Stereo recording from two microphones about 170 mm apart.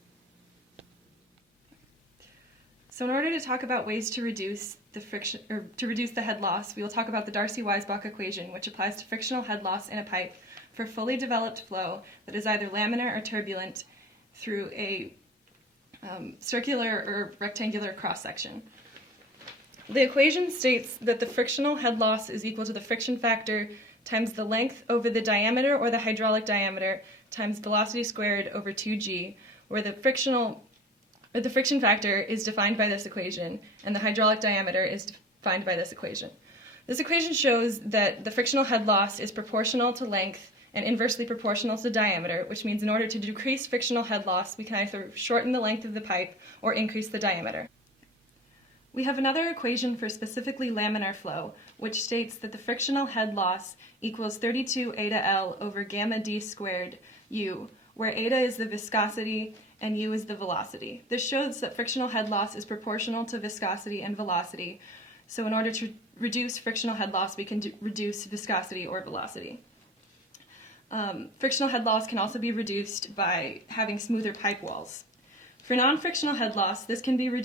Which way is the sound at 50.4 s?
15° left (ahead or behind).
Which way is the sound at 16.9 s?
55° right (ahead or behind).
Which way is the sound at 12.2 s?
15° right (ahead or behind).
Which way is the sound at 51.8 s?
20° left (ahead or behind).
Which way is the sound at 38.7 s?
15° right (ahead or behind).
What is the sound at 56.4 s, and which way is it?
Speech, 40° left (ahead or behind).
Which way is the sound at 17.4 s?
15° right (ahead or behind).